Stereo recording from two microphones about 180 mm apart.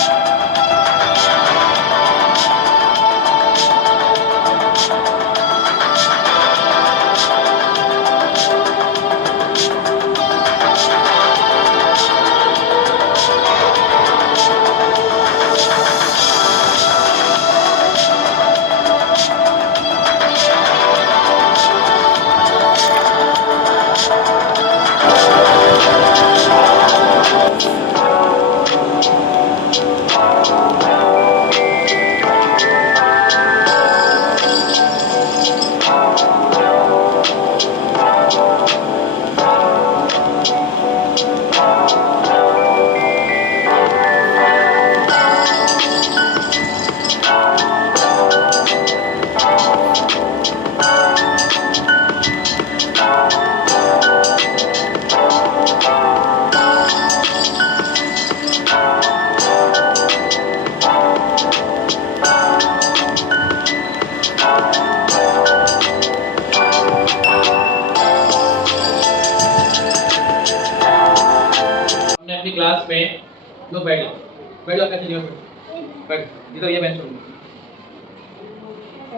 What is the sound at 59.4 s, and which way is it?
Music, 90° left.